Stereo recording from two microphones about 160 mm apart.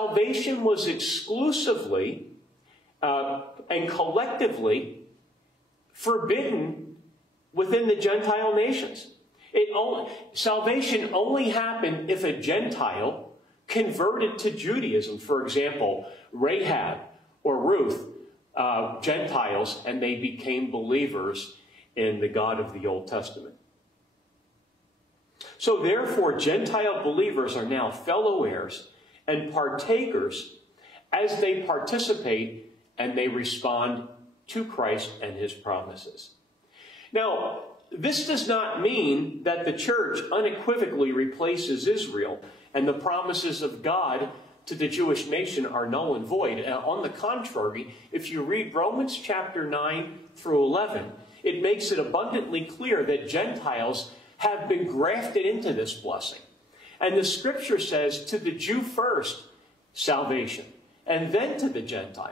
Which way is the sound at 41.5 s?
Centre (ahead or behind).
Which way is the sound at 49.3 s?
30° left (ahead or behind).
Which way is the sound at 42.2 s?
30° left (ahead or behind).